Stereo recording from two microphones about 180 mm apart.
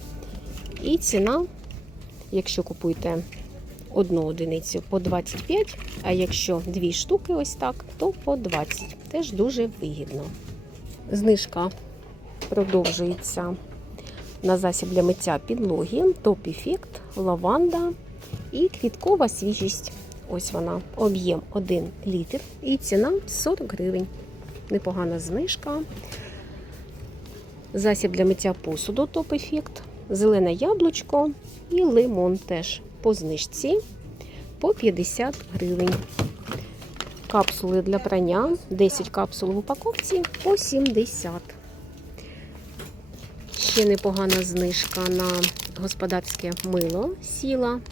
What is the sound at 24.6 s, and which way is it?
Speech, 15° left (ahead or behind).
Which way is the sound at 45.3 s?
20° left (ahead or behind).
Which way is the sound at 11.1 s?
20° left (ahead or behind).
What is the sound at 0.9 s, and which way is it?
Speech, centre (ahead or behind).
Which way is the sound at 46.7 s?
5° right (ahead or behind).